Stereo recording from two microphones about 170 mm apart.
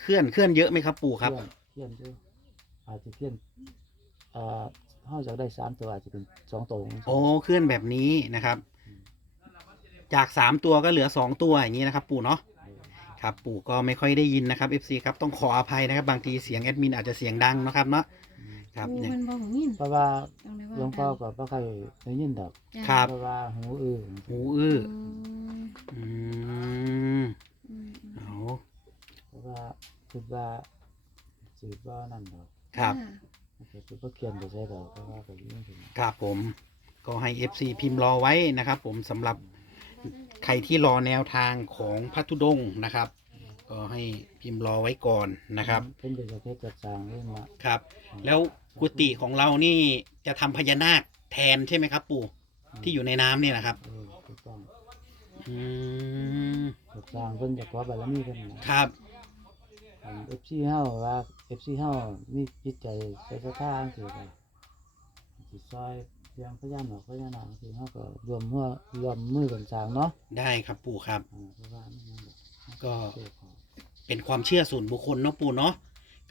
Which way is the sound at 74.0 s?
50° left (ahead or behind).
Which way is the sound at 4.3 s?
25° right (ahead or behind).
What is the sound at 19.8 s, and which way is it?
Speech, 25° right (ahead or behind).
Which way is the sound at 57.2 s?
25° right (ahead or behind).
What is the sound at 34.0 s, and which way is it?
Speech, 25° right (ahead or behind).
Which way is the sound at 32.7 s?
20° left (ahead or behind).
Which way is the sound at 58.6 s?
45° left (ahead or behind).